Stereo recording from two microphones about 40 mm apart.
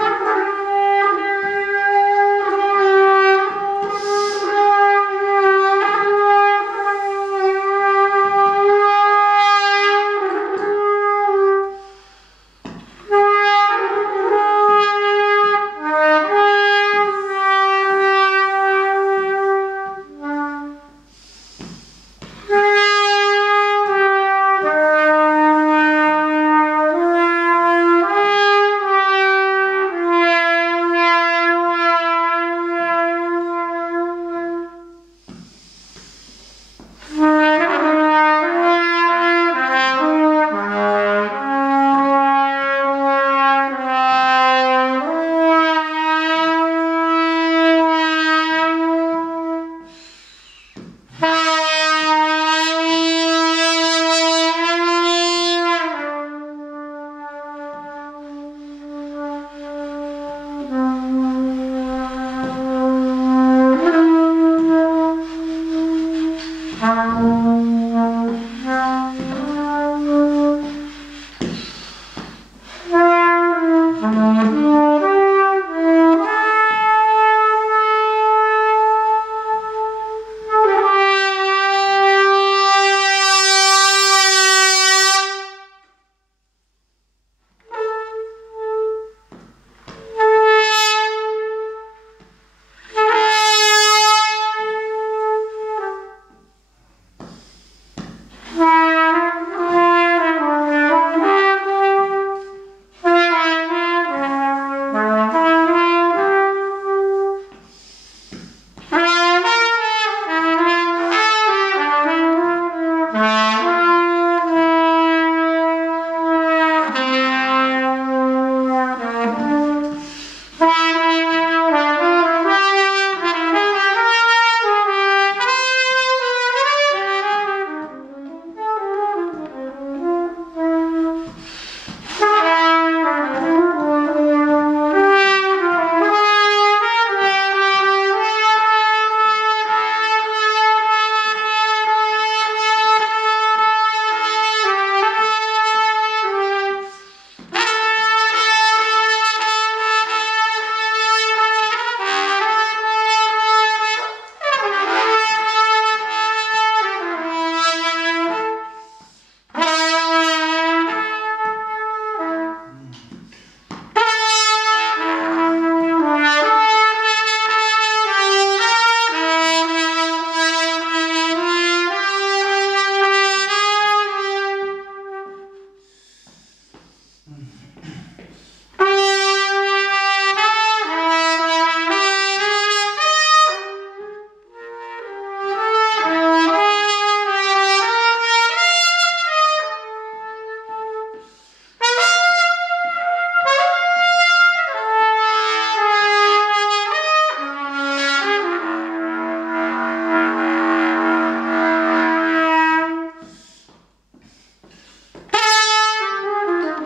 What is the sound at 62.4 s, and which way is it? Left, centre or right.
Music, centre.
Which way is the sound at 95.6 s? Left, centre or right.
Left.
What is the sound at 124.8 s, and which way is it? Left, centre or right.
Trumpet, left.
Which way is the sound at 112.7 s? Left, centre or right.
Centre.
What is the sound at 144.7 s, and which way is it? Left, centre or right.
Trumpet, centre.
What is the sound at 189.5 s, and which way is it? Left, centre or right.
Trumpet, centre.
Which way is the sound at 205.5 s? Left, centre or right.
Centre.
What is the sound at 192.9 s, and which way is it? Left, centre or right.
Trumpet, left.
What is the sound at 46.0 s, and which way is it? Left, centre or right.
Shofar, left.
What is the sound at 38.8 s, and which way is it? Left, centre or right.
Trumpet, left.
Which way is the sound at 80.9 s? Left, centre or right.
Left.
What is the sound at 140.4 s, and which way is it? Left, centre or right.
Wind instrument, centre.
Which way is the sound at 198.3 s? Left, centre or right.
Left.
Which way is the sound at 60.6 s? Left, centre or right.
Centre.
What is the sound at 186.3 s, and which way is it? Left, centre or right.
Trumpet, left.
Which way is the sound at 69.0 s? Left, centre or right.
Left.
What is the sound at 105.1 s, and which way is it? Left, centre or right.
Trumpet, left.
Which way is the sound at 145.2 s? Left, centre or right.
Left.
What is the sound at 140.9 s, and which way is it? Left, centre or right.
Wind instrument, left.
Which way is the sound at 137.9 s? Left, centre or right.
Centre.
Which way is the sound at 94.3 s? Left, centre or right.
Centre.